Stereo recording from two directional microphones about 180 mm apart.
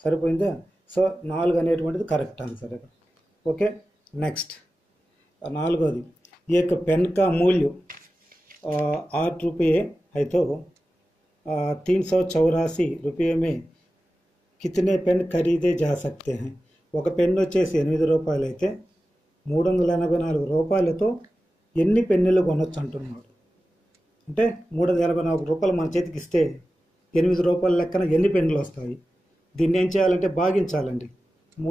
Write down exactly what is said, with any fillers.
సరిపోయిందా? సో నాలుగు అనేటువంటిది కరెక్ట్ ఆన్సర్. ఓకే, నెక్స్ట్ నాలుగోది, एक पेन का मूल्य आठ रुपये है तो तीन सौ चौरासी रुपये में कितने पेन खरीदे जा सकते हैं? ఒక పెన్ వచ్చేసి ఎనిమిది రూపాయలు అయితే మూడు వందల ఎనభై నాలుగు రూపాయలతో ఎన్ని పెన్నులు కొనొచ్చు అంటున్నాడు. అంటే మూడు వందల ఎనభై నాలుగు రూపాయలు మన చేతికి ఇస్తే ఎనిమిది రూపాయల లెక్కన ఎన్ని పెన్నులు వస్తాయి? దీన్ని ఏం చేయాలంటే భాగించాలండి.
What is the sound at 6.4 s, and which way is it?
Speech, 10° left (ahead or behind).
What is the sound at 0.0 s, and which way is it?
Speech, 5° left (ahead or behind).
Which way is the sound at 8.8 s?
5° left (ahead or behind).